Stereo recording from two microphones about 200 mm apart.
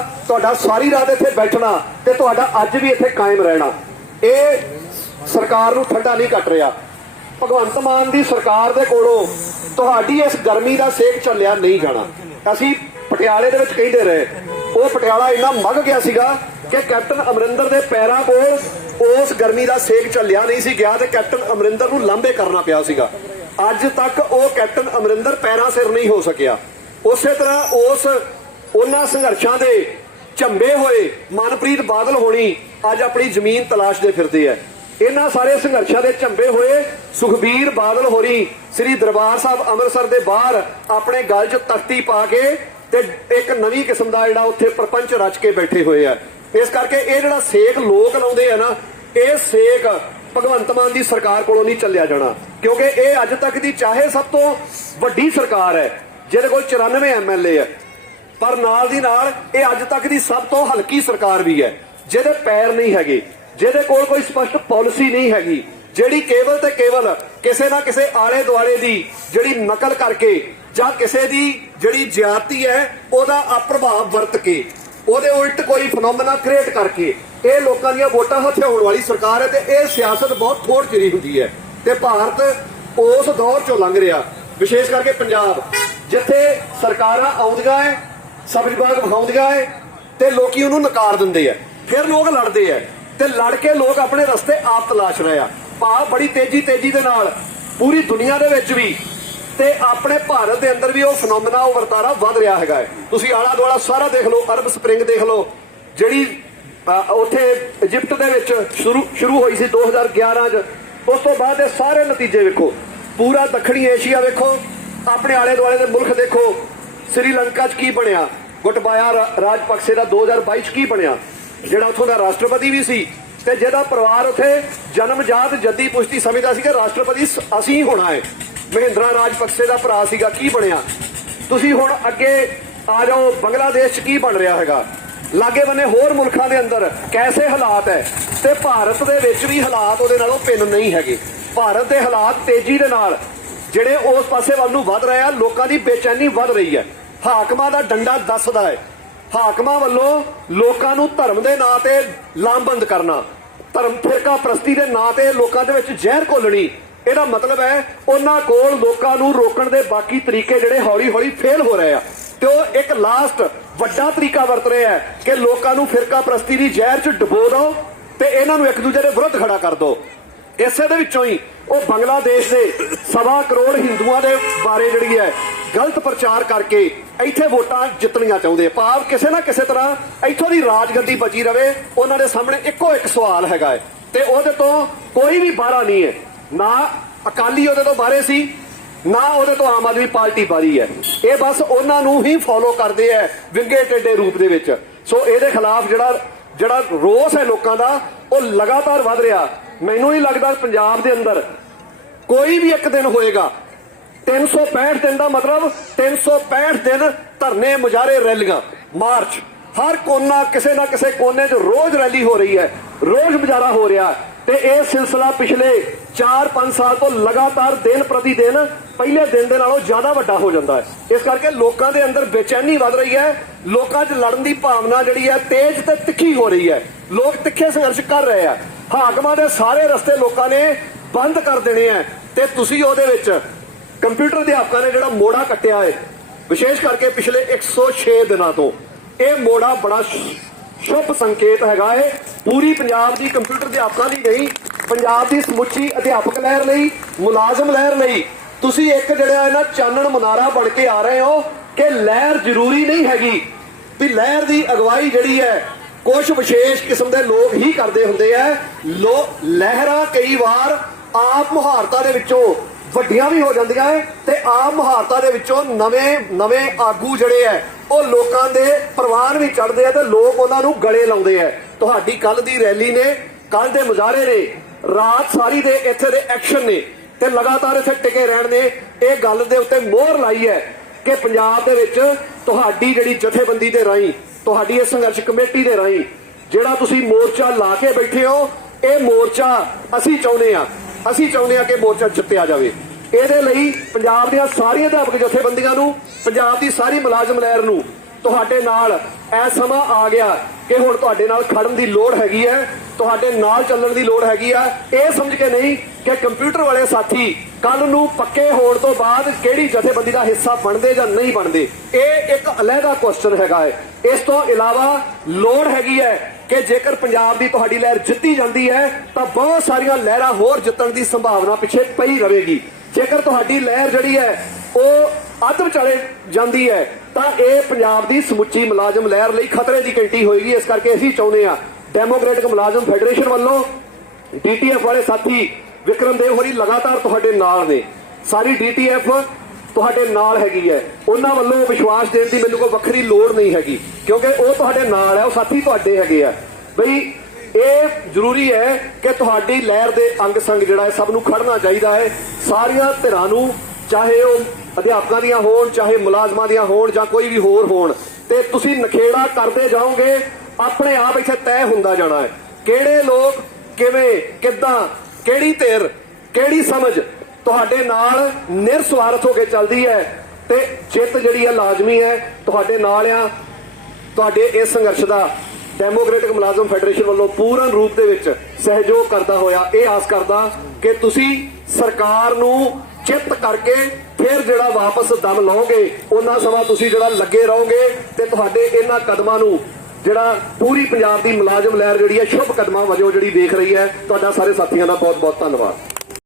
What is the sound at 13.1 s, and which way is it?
Speech, 35° right (ahead or behind).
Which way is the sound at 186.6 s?
35° left (ahead or behind).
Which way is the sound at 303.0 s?
30° left (ahead or behind).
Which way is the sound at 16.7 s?
30° left (ahead or behind).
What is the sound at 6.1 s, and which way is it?
Speech, 30° right (ahead or behind).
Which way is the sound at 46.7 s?
35° left (ahead or behind).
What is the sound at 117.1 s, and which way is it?
A man's voice, 45° left (ahead or behind).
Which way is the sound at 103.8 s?
35° left (ahead or behind).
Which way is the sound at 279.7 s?
30° left (ahead or behind).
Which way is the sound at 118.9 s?
45° left (ahead or behind).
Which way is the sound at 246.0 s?
30° right (ahead or behind).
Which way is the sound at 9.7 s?
15° right (ahead or behind).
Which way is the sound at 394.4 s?
25° left (ahead or behind).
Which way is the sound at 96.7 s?
35° left (ahead or behind).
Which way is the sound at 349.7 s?
30° left (ahead or behind).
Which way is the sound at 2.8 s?
10° left (ahead or behind).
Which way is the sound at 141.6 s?
35° left (ahead or behind).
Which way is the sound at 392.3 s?
35° left (ahead or behind).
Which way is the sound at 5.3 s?
15° right (ahead or behind).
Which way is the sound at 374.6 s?
25° left (ahead or behind).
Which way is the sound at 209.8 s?
40° left (ahead or behind).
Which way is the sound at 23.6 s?
35° left (ahead or behind).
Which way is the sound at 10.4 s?
25° right (ahead or behind).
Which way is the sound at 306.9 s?
30° left (ahead or behind).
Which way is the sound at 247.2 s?
30° right (ahead or behind).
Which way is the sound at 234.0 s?
40° left (ahead or behind).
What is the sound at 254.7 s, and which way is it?
Speech, 30° right (ahead or behind).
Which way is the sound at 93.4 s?
35° left (ahead or behind).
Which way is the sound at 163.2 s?
35° left (ahead or behind).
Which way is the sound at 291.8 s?
30° left (ahead or behind).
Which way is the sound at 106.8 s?
30° left (ahead or behind).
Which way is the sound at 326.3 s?
25° left (ahead or behind).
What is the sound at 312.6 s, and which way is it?
A man's voice, 25° left (ahead or behind).